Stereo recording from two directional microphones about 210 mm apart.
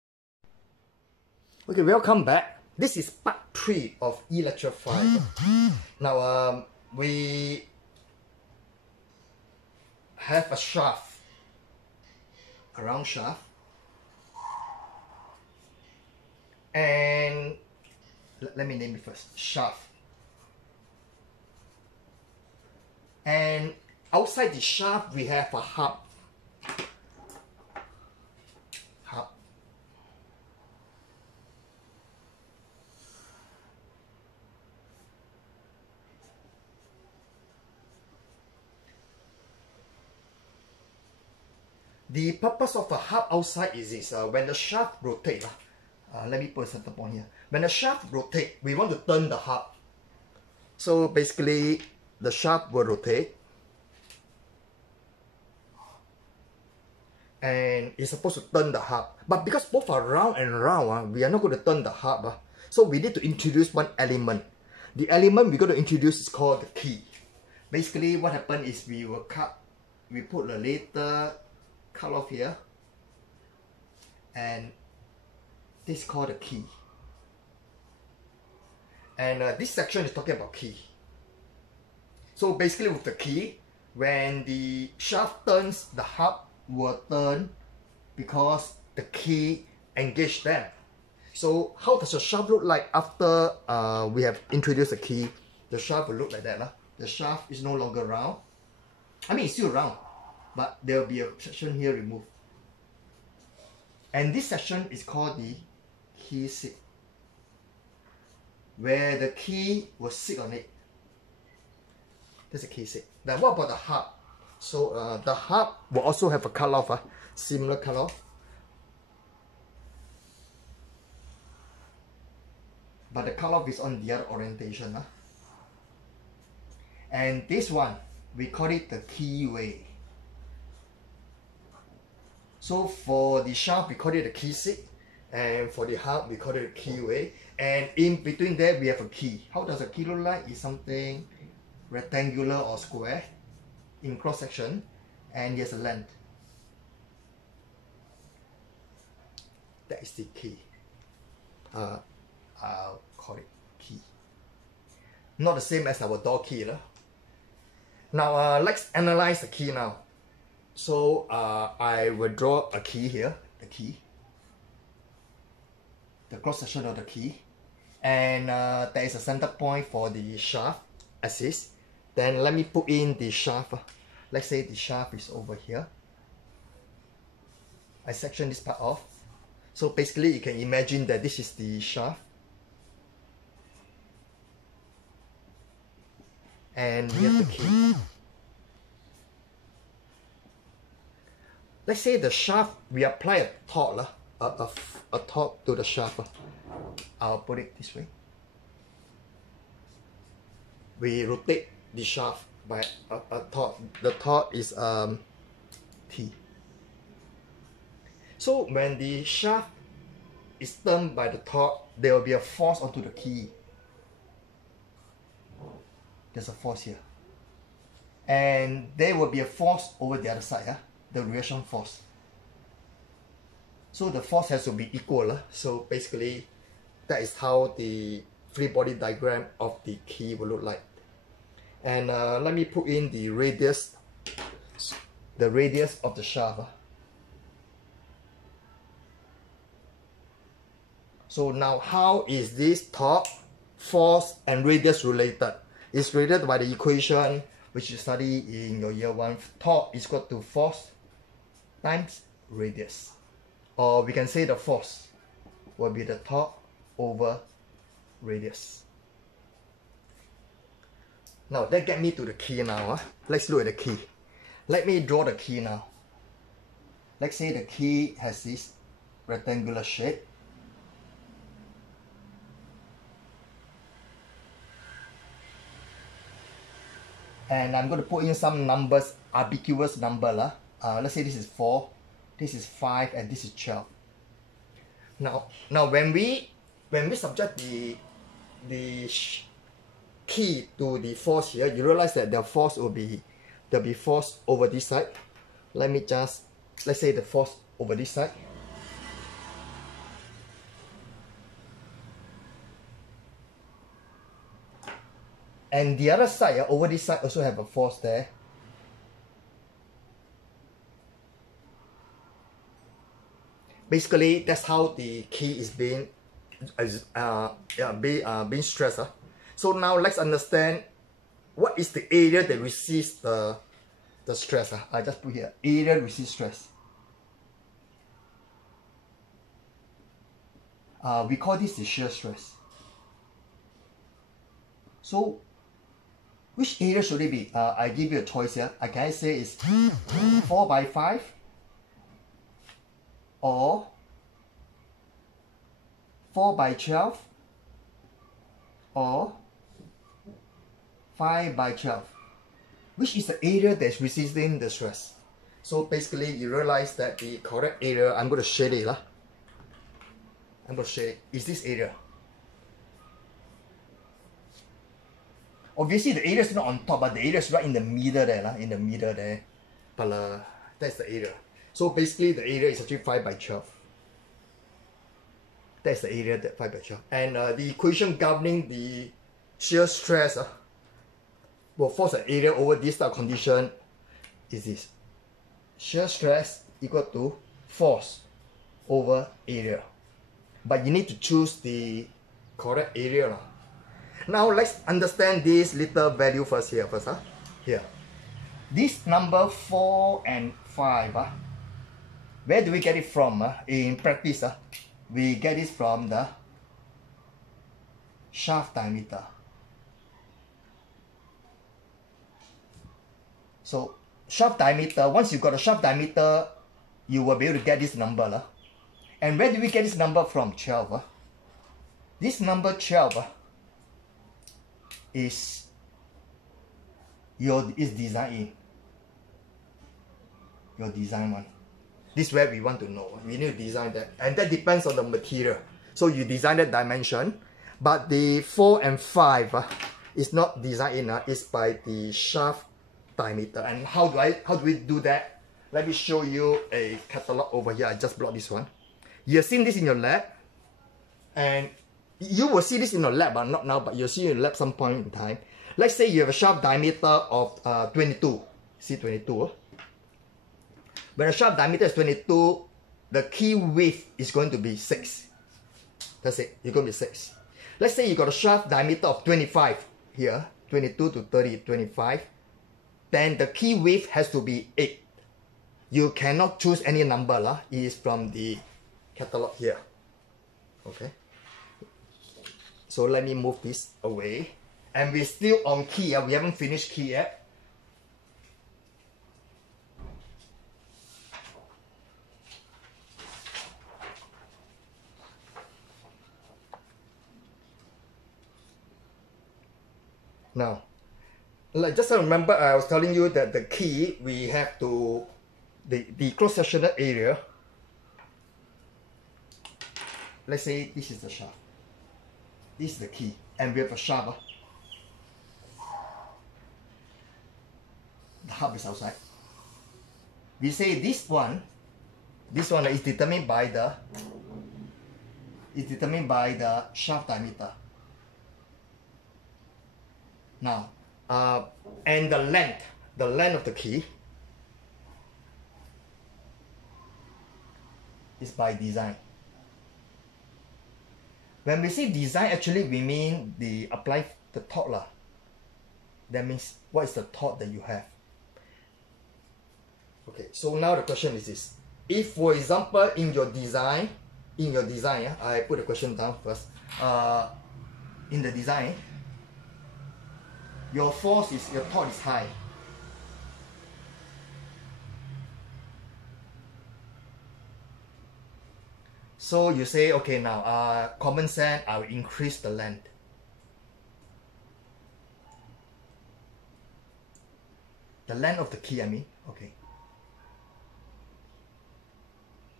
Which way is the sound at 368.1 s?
35° left (ahead or behind).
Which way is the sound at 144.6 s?
50° left (ahead or behind).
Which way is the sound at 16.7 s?
50° left (ahead or behind).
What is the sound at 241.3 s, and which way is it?
Speech, 55° left (ahead or behind).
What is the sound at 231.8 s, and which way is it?
Speech, 30° left (ahead or behind).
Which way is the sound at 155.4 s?
50° left (ahead or behind).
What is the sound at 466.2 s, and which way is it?
Speech, 40° left (ahead or behind).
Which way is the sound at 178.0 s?
55° left (ahead or behind).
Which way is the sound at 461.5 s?
40° left (ahead or behind).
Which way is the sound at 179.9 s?
45° left (ahead or behind).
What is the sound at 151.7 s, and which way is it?
Speech, 30° left (ahead or behind).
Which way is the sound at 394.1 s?
10° left (ahead or behind).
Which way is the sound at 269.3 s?
25° left (ahead or behind).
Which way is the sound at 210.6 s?
40° left (ahead or behind).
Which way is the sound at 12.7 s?
35° left (ahead or behind).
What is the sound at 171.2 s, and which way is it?
Speech, 40° left (ahead or behind).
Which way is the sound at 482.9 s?
35° left (ahead or behind).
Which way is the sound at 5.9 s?
25° left (ahead or behind).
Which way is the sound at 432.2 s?
60° left (ahead or behind).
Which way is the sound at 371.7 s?
30° left (ahead or behind).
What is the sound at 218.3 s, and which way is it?
Speech, 45° left (ahead or behind).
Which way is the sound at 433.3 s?
35° left (ahead or behind).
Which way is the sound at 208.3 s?
40° left (ahead or behind).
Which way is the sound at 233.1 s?
25° left (ahead or behind).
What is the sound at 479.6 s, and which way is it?
Speech, 15° left (ahead or behind).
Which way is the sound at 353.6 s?
35° left (ahead or behind).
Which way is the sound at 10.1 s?
45° left (ahead or behind).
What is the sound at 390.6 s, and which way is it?
Speech, 30° left (ahead or behind).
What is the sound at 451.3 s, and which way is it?
Speech, 35° left (ahead or behind).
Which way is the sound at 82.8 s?
45° left (ahead or behind).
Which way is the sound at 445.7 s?
15° left (ahead or behind).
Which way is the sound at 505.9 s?
35° left (ahead or behind).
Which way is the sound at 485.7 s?
20° left (ahead or behind).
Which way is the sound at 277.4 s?
30° left (ahead or behind).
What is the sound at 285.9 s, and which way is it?
Speech, 40° left (ahead or behind).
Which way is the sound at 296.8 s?
40° left (ahead or behind).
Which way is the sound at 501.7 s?
25° left (ahead or behind).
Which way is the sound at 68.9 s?
40° left (ahead or behind).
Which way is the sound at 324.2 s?
45° left (ahead or behind).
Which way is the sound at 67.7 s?
50° left (ahead or behind).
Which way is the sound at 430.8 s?
30° left (ahead or behind).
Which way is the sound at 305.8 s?
40° left (ahead or behind).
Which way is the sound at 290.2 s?
25° left (ahead or behind).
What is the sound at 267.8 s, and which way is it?
Speech, 30° left (ahead or behind).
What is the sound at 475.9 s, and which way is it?
Speech, 40° left (ahead or behind).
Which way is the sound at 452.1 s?
20° left (ahead or behind).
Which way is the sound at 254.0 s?
55° left (ahead or behind).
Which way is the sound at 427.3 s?
35° left (ahead or behind).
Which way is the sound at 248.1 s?
60° left (ahead or behind).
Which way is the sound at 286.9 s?
30° left (ahead or behind).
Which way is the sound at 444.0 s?
50° left (ahead or behind).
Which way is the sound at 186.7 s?
60° left (ahead or behind).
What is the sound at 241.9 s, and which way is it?
Speech, 35° left (ahead or behind).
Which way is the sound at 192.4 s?
45° left (ahead or behind).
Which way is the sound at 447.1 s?
50° left (ahead or behind).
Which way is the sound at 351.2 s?
30° left (ahead or behind).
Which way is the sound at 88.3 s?
50° left (ahead or behind).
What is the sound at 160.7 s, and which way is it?
Speech, 30° left (ahead or behind).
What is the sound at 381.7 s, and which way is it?
Speech, 20° left (ahead or behind).